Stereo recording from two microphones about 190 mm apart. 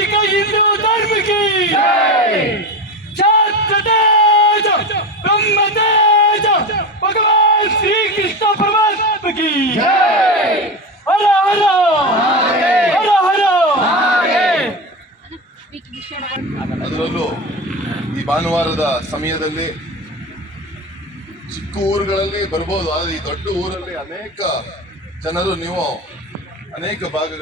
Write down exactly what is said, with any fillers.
हिंदू धर्म की छत्र तेज ब्रह्म तेज भगवान श्री कृष्ण परमात्मा की हर हर हर हर ಅದರಲ್ಲೂ ಈ ಭಾನುವಾರದ ಸಮಯದಲ್ಲಿ ಚಿಕ್ಕ ಊರುಗಳಲ್ಲಿ ಬರ್ಬೋದು, ಆದರೆ ಈ ದೊಡ್ಡ ಊರಲ್ಲಿ ಅನೇಕ ಜನರು ನೀವು ಅನೇಕ ಭಾಗಗಳು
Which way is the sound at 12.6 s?
5° right (ahead or behind).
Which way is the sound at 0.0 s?
55° left (ahead or behind).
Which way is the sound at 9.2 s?
40° left (ahead or behind).